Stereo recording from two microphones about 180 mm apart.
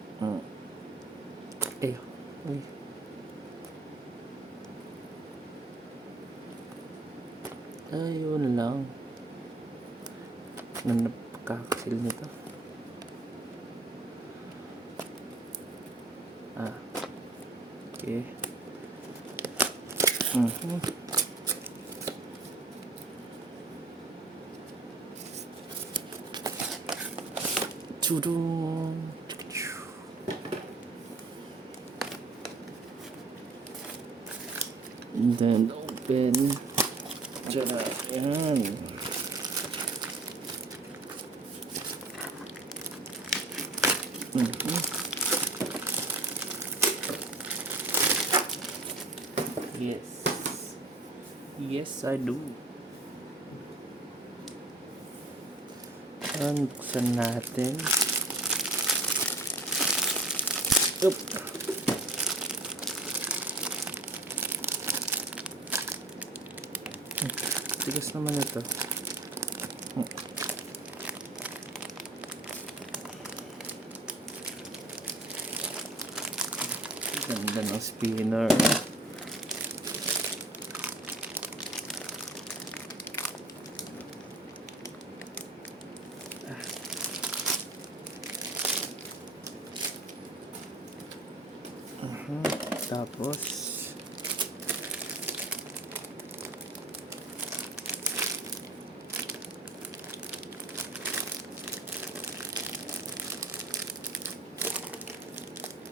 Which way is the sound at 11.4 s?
15° right (ahead or behind).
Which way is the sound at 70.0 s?
20° right (ahead or behind).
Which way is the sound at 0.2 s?
25° right (ahead or behind).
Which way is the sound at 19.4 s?
15° right (ahead or behind).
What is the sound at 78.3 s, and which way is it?
Speech, centre (ahead or behind).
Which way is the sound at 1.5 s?
15° right (ahead or behind).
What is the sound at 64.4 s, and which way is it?
Crumpling, 15° right (ahead or behind).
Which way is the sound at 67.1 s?
10° right (ahead or behind).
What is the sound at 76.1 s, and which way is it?
Crumpling, 5° right (ahead or behind).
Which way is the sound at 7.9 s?
20° right (ahead or behind).